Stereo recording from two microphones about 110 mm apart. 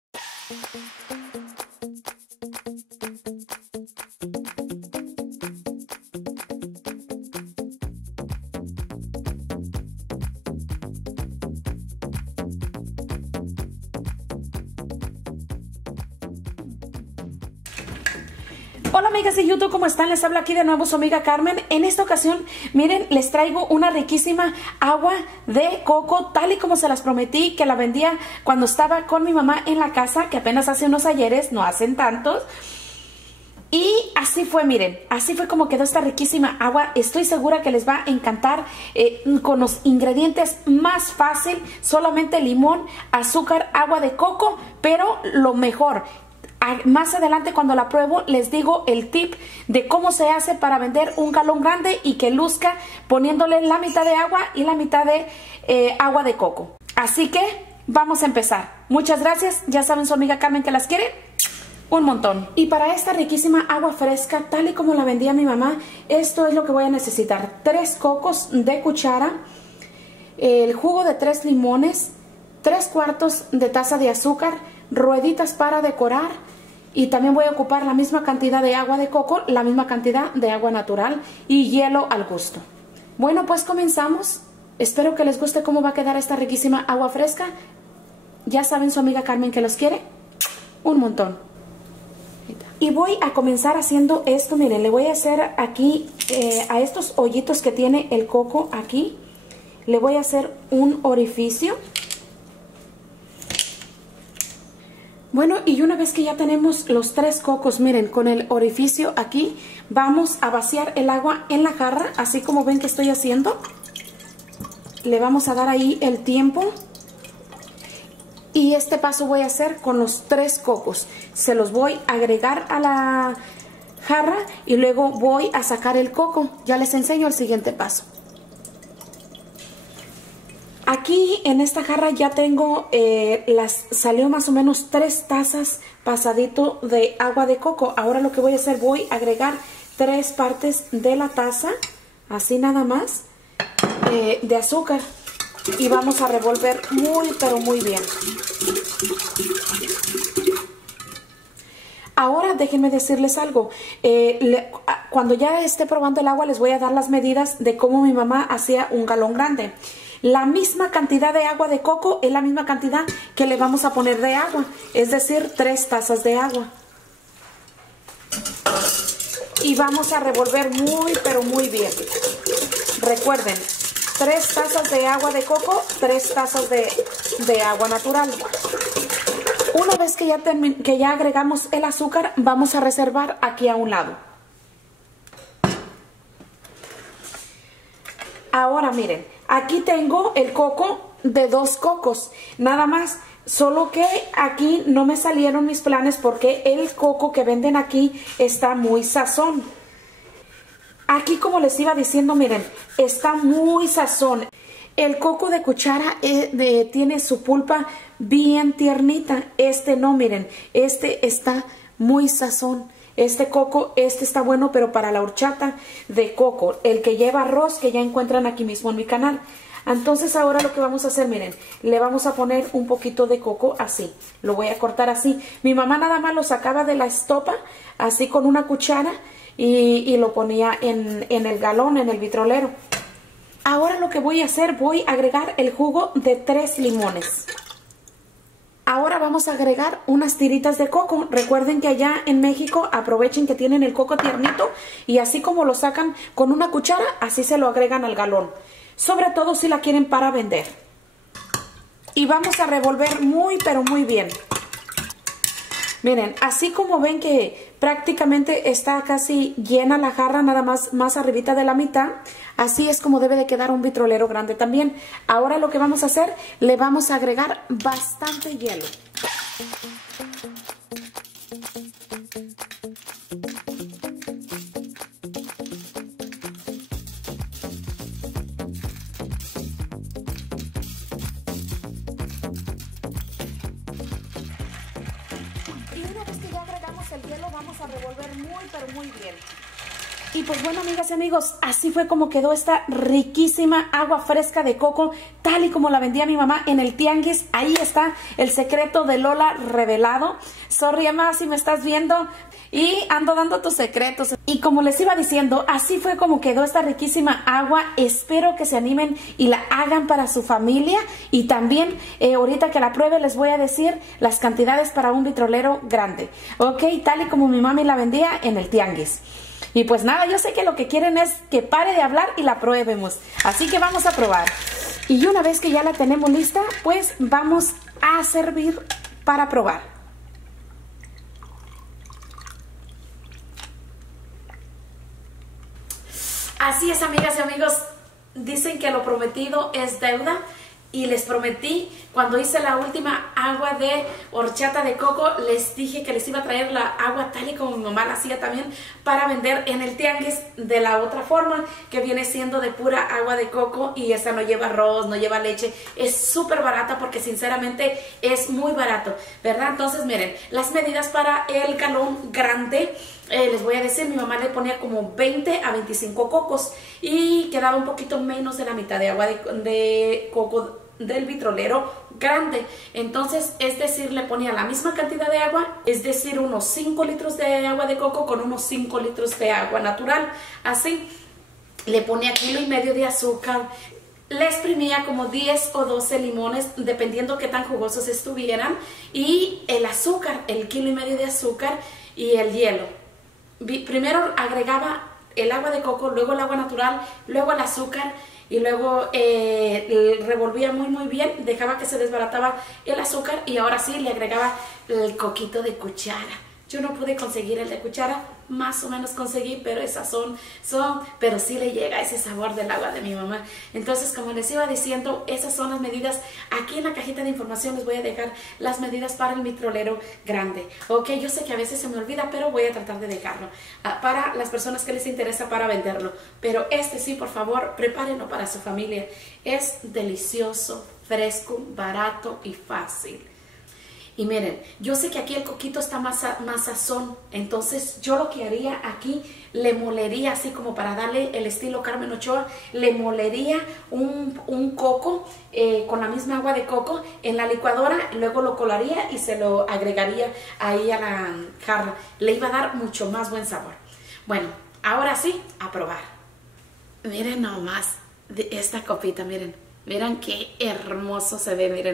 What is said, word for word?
Hola amigas de YouTube, ¿cómo están? Les habla aquí de nuevo su amiga Carmen. En esta ocasión, miren, les traigo una riquísima agua de coco, tal y como se las prometí, que la vendía cuando estaba con mi mamá en la casa, que apenas hace unos ayeres, no hacen tantos. Y así fue, miren, así fue como quedó esta riquísima agua. Estoy segura que les va a encantar, eh, con los ingredientes más fácil, solamente limón, azúcar, agua de coco, pero lo mejor, más adelante cuando la pruebo les digo el tip de cómo se hace para vender un galón grande y que luzca poniéndole la mitad de agua y la mitad de eh, agua de coco. Así que vamos a empezar. Muchas gracias, ya saben su amiga Carmen que las quiere un montón. Y para esta riquísima agua fresca, tal y como la vendía mi mamá, esto es lo que voy a necesitar. Tres cocos de cuchara, el jugo de tres limones, tres cuartos de taza de azúcar, rueditas para decorar, y también voy a ocupar la misma cantidad de agua de coco, la misma cantidad de agua natural y hielo al gusto. Bueno, pues comenzamos. Espero que les guste cómo va a quedar esta riquísima agua fresca. Ya saben su amiga Carmen que los quiere un montón. Y voy a comenzar haciendo esto. Miren, le voy a hacer aquí eh, a estos hoyitos que tiene el coco aquí, le voy a hacer un orificio. Bueno, y una vez que ya tenemos los tres cocos, miren, con el orificio aquí, vamos a vaciar el agua en la jarra, así como ven que estoy haciendo. Le vamos a dar ahí el tiempo. Y este paso voy a hacer con los tres cocos. Se los voy a agregar a la jarra y luego voy a sacar el coco. Ya les enseño el siguiente paso. Aquí en esta jarra ya tengo, eh, las salió más o menos tres tazas pasadito de agua de coco. Ahora lo que voy a hacer, voy a agregar tres partes de la taza, así nada más, eh, de azúcar. Y vamos a revolver muy pero muy bien. Ahora déjenme decirles algo, eh, le, cuando ya esté probando el agua les voy a dar las medidas de cómo mi mamá hacía un galón grande. La misma cantidad de agua de coco es la misma cantidad que le vamos a poner de agua, es decir, tres tazas de agua. Y vamos a revolver muy pero muy bien. Recuerden, tres tazas de agua de coco, tres tazas de, de agua natural. Una vez que ya, que ya agregamos el azúcar, vamos a reservar aquí a un lado. Ahora miren, aquí tengo el coco de dos cocos, nada más, solo que aquí no me salieron mis planes porque el coco que venden aquí está muy sazón. Aquí, como les iba diciendo, miren, está muy sazón. El coco de cuchara eh, de, tiene su pulpa bien tiernita. Este no, miren, este está muy sazón. Este coco, este está bueno, pero para la horchata de coco, el que lleva arroz, que ya encuentran aquí mismo en mi canal. Entonces ahora lo que vamos a hacer, miren, le vamos a poner un poquito de coco así. Lo voy a cortar así. Mi mamá nada más lo sacaba de la estopa, así con una cuchara, y, y lo ponía en, en el galón, en el vitrolero. Ahora lo que voy a hacer, voy a agregar el jugo de tres limones. Ahora vamos a agregar unas tiritas de coco. Recuerden que allá en México aprovechen que tienen el coco tiernito y así como lo sacan con una cuchara, así se lo agregan al galón. Sobre todo si la quieren para vender. Y vamos a revolver muy pero muy bien. Miren, así como ven que prácticamente está casi llena la jarra, nada más más arribita de la mitad, así es como debe de quedar un vitrolero grande también. Ahora lo que vamos a hacer, le vamos a agregar bastante hielo. El hielo vamos a revolver muy pero muy bien. Y pues bueno, amigas y amigos, así fue como quedó esta riquísima agua fresca de coco, tal y como la vendía mi mamá en el tianguis. Ahí está el secreto de Lola revelado. Sorry, Emma, si me estás viendo, y ando dando tus secretos. Y como les iba diciendo, así fue como quedó esta riquísima agua. Espero que se animen y la hagan para su familia. Y también, eh, ahorita que la pruebe, les voy a decir las cantidades para un vitrolero grande. Ok, tal y como mi mami la vendía en el tianguis. Y pues nada, yo sé que lo que quieren es que pare de hablar y la probemos. Así que vamos a probar. Y una vez que ya la tenemos lista, pues vamos a servir para probar. Así es, amigas y amigos. Dicen que lo prometido es deuda. Y les prometí, cuando hice la última agua de horchata de coco, les dije que les iba a traer la agua tal y como mi mamá la hacía también para vender en el tianguis de la otra forma, que viene siendo de pura agua de coco, y esa no lleva arroz, no lleva leche. Es súper barata porque sinceramente es muy barato, ¿verdad? Entonces miren, las medidas para el galón grande, eh, les voy a decir, mi mamá le ponía como veinte a veinticinco cocos y quedaba un poquito menos de la mitad de agua de, de coco del vitrolero grande. Entonces, es decir, le ponía la misma cantidad de agua, es decir, unos cinco litros de agua de coco con unos cinco litros de agua natural. Así, le ponía kilo y medio de azúcar, le exprimía como diez o doce limones, dependiendo qué tan jugosos estuvieran, y el azúcar, el kilo y medio de azúcar y el hielo. Primero agregaba el agua de coco, luego el agua natural, luego el azúcar, y luego eh, revolvía muy muy bien, dejaba que se desbarataba el azúcar y ahora sí le agregaba el coquito de cuchara. Yo no pude conseguir el de cuchara, más o menos conseguí, pero esas son, son, pero sí le llega ese sabor del agua de mi mamá. Entonces, como les iba diciendo, esas son las medidas. Aquí en la cajita de información les voy a dejar las medidas para el vitrolero grande. Ok, yo sé que a veces se me olvida, pero voy a tratar de dejarlo uh, para las personas que les interesa para venderlo. Pero este sí, por favor, prepárenlo para su familia. Es delicioso, fresco, barato y fácil. Y miren, yo sé que aquí el coquito está más, más sazón, entonces yo lo que haría aquí, le molería así como para darle el estilo Carmen Ochoa, le molería un, un coco eh, con la misma agua de coco en la licuadora, luego lo colaría y se lo agregaría ahí a la jarra. Le iba a dar mucho más buen sabor. Bueno, ahora sí, a probar. Miren nomás de esta copita, miren, miren qué hermoso se ve, miren.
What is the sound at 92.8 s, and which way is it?
A woman's voice, 20° left (ahead or behind).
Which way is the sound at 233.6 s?
25° left (ahead or behind).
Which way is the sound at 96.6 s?
25° left (ahead or behind).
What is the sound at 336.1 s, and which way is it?
A woman's voice, centre (ahead or behind).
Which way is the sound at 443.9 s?
10° right (ahead or behind).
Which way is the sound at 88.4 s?
30° left (ahead or behind).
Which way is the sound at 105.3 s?
20° left (ahead or behind).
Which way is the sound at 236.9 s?
Centre (ahead or behind).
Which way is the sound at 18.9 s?
10° left (ahead or behind).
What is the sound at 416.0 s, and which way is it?
A woman's voice, centre (ahead or behind).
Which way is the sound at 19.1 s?
20° left (ahead or behind).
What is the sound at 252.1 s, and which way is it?
A woman's voice, 25° left (ahead or behind).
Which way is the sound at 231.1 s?
15° left (ahead or behind).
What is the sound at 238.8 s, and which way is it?
A woman's voice, 25° left (ahead or behind).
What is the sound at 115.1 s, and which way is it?
A woman's voice, 25° left (ahead or behind).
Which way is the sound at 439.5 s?
Centre (ahead or behind).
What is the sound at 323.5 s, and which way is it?
Speech, 20° left (ahead or behind).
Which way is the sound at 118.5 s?
30° left (ahead or behind).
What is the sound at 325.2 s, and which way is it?
Speech, 25° left (ahead or behind).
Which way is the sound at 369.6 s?
Centre (ahead or behind).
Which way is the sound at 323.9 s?
Centre (ahead or behind).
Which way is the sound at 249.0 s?
15° left (ahead or behind).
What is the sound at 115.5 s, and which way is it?
A woman's voice, 30° left (ahead or behind).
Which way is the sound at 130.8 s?
25° left (ahead or behind).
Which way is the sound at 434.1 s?
Centre (ahead or behind).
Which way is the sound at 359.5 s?
Centre (ahead or behind).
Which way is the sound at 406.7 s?
Centre (ahead or behind).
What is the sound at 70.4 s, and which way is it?
A woman's voice, 25° left (ahead or behind).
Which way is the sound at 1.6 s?
Centre (ahead or behind).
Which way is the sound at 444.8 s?
Centre (ahead or behind).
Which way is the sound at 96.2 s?
Centre (ahead or behind).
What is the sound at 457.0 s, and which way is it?
A woman's voice, centre (ahead or behind).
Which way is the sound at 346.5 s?
Centre (ahead or behind).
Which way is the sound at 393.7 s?
Centre (ahead or behind).